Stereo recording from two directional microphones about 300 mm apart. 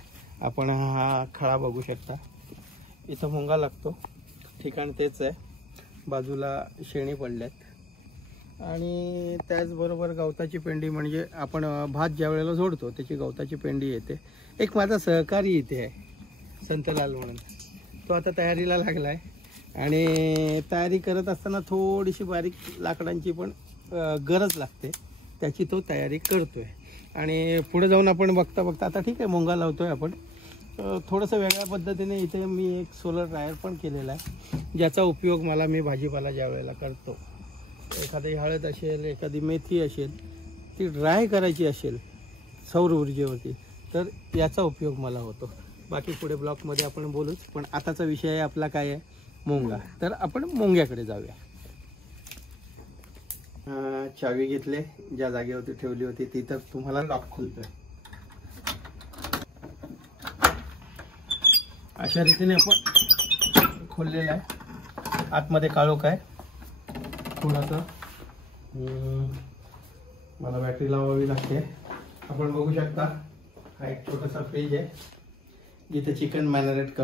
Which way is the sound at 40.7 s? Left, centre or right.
Centre.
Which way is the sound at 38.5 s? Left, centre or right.
Right.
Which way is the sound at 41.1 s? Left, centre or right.
Centre.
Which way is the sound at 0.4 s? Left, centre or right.
Right.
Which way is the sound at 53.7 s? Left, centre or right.
Centre.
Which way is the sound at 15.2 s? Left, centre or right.
Centre.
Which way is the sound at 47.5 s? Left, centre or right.
Centre.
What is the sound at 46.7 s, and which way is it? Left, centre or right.
Speech, right.